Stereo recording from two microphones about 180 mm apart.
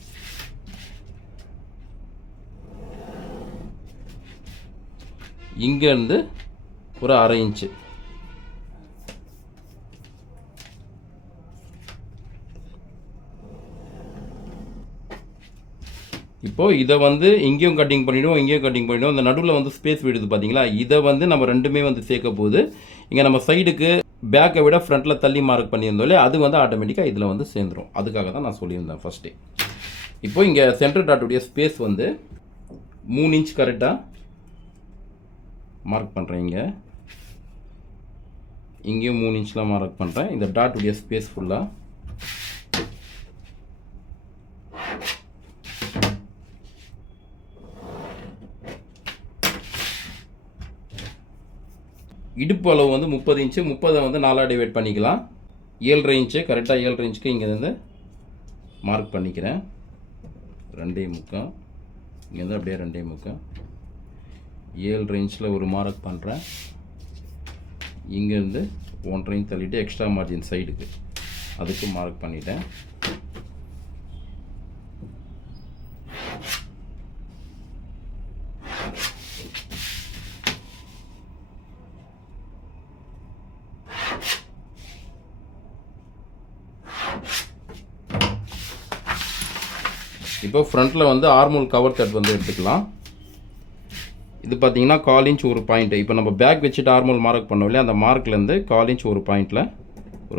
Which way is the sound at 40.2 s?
35° left (ahead or behind).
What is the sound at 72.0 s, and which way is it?
Speech, 55° left (ahead or behind).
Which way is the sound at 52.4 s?
40° left (ahead or behind).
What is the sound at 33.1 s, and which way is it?
Speech, 50° left (ahead or behind).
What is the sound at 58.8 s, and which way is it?
Speech, 45° left (ahead or behind).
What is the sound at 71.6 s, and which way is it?
Speech, 40° left (ahead or behind).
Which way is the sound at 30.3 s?
30° left (ahead or behind).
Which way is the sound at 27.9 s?
45° left (ahead or behind).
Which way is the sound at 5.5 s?
30° left (ahead or behind).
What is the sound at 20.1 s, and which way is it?
Speech, 40° left (ahead or behind).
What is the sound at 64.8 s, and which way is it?
Speech, 55° left (ahead or behind).